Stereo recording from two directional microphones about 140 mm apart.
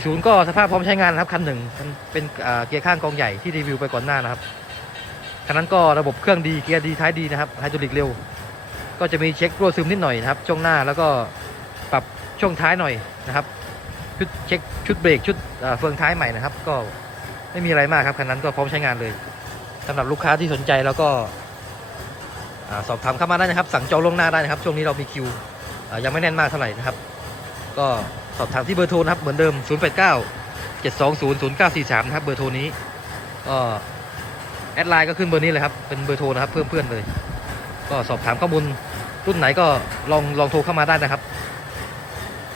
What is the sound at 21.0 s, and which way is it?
Speech, 10° left (ahead or behind).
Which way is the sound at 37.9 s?
Centre (ahead or behind).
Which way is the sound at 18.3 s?
10° right (ahead or behind).